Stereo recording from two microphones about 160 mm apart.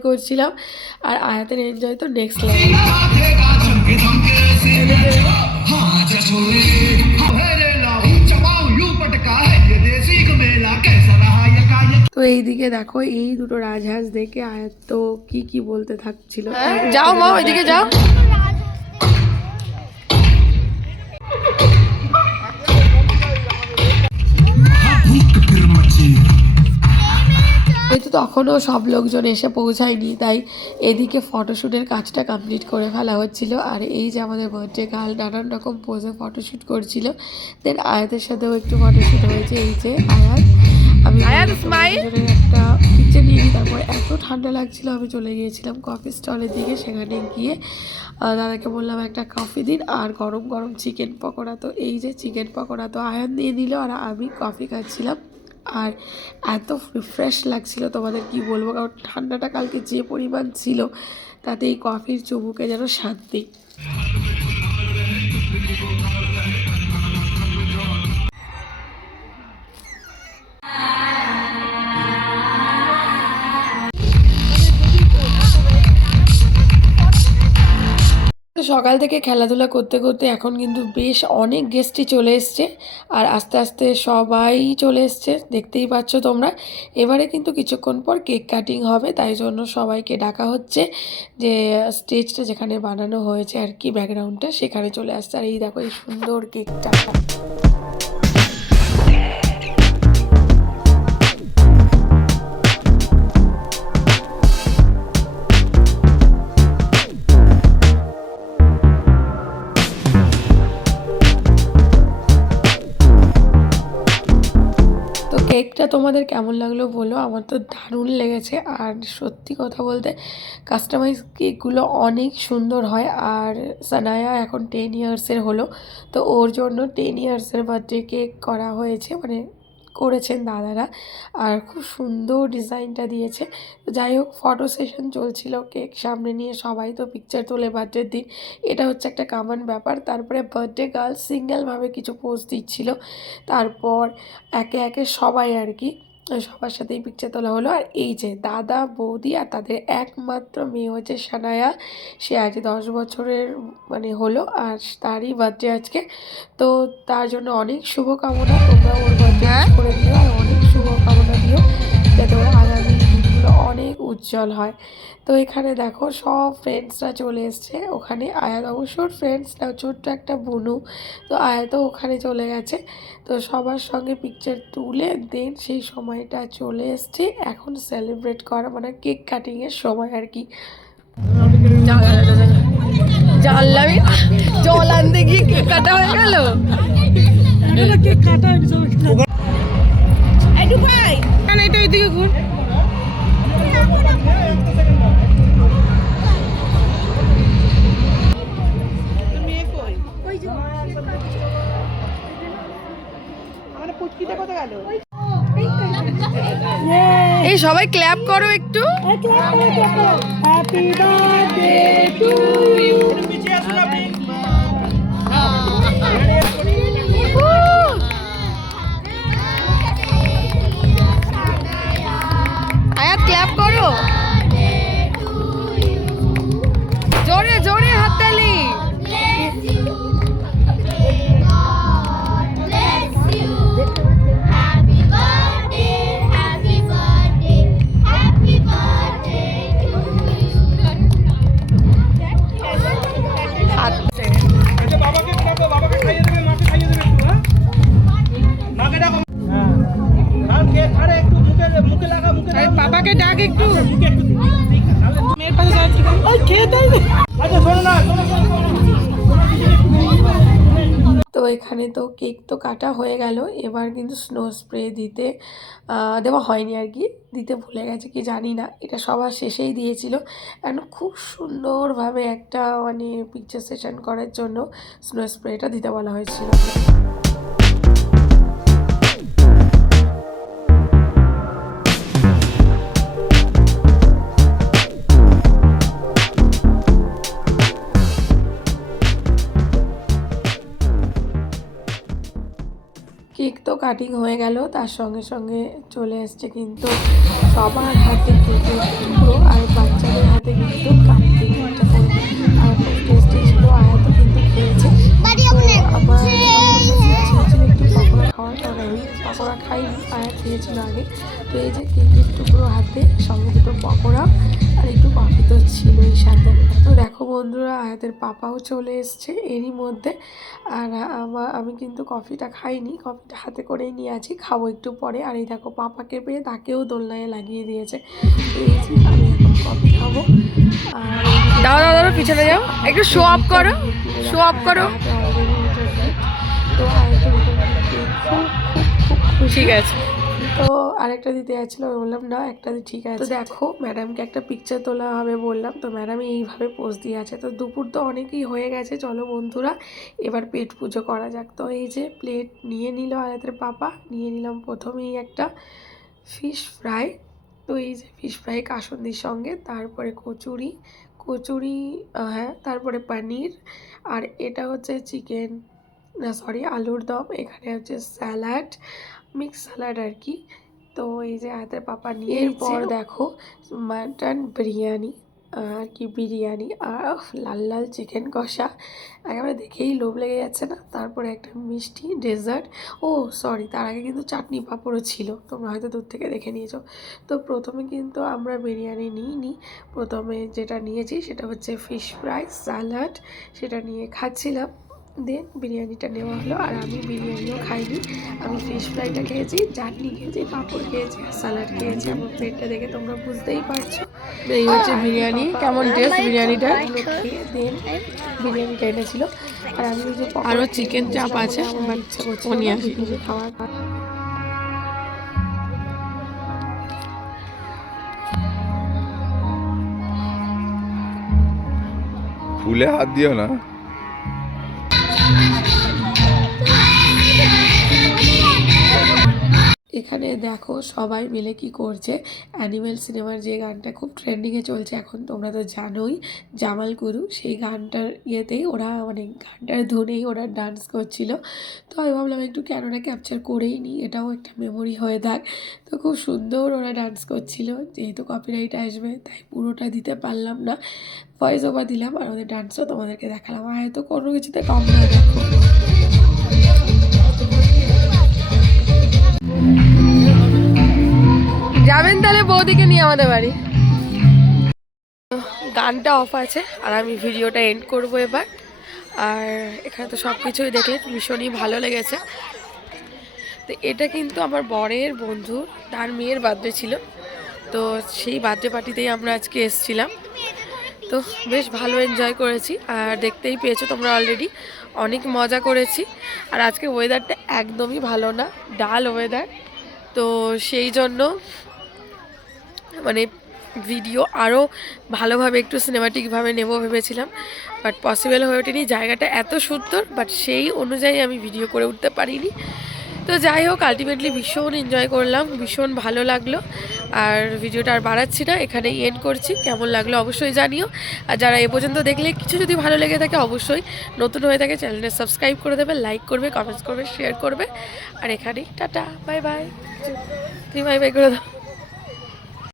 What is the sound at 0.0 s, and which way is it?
A woman's voice, 30° left (ahead or behind).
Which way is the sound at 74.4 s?
65° right (ahead or behind).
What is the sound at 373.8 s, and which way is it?
Speech, centre (ahead or behind).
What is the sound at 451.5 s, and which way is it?
Speech, 35° left (ahead or behind).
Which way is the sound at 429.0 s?
90° right.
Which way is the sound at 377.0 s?
Centre (ahead or behind).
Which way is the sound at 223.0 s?
20° right (ahead or behind).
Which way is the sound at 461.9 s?
20° right (ahead or behind).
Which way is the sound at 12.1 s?
20° left (ahead or behind).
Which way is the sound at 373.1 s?
25° left (ahead or behind).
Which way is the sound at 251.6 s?
90° left.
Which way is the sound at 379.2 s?
30° left (ahead or behind).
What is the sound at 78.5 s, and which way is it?
Speech, 50° left (ahead or behind).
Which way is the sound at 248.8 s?
75° left (ahead or behind).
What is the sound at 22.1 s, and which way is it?
Basketball bounce, 20° left (ahead or behind).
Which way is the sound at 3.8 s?
45° right (ahead or behind).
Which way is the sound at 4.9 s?
40° right (ahead or behind).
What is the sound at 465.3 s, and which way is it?
A woman's voice, 5° left (ahead or behind).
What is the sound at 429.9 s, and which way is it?
Speech, 35° left (ahead or behind).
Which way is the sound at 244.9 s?
70° left (ahead or behind).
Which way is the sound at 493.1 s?
Centre (ahead or behind).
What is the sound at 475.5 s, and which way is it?
A woman's voice, centre (ahead or behind).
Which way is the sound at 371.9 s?
10° left (ahead or behind).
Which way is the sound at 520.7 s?
10° left (ahead or behind).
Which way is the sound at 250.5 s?
90° left.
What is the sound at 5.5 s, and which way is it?
Music, 65° right (ahead or behind).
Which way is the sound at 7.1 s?
80° right.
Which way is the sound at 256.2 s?
40° left (ahead or behind).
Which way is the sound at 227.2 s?
20° right (ahead or behind).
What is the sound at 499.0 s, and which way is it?
Speech, 5° right (ahead or behind).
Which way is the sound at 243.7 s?
15° right (ahead or behind).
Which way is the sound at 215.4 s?
5° left (ahead or behind).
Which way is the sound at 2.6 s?
25° right (ahead or behind).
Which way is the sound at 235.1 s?
15° right (ahead or behind).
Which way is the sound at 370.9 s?
25° left (ahead or behind).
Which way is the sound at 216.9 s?
90° right.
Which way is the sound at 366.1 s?
Centre (ahead or behind).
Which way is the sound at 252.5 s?
90° right.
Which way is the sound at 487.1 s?
10° left (ahead or behind).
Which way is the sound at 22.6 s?
25° left (ahead or behind).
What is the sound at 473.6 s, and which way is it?
Speech, centre (ahead or behind).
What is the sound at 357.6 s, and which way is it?
Speech, centre (ahead or behind).